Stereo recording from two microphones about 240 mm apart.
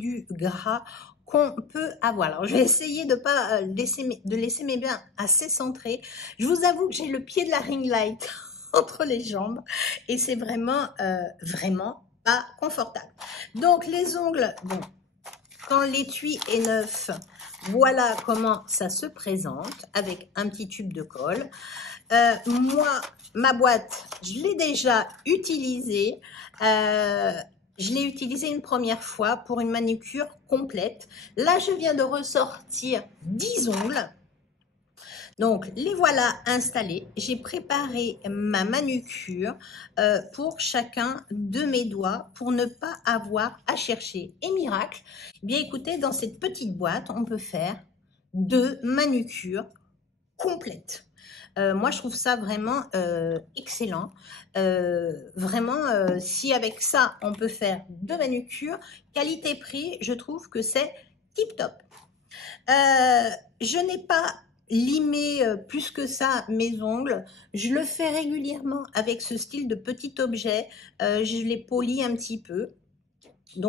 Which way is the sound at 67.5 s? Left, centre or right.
Centre.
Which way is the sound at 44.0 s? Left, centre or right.
Left.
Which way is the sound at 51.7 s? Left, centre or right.
Left.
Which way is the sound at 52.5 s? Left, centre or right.
Centre.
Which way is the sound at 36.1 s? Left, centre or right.
Centre.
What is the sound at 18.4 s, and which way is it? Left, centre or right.
Speech, centre.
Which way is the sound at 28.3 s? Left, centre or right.
Centre.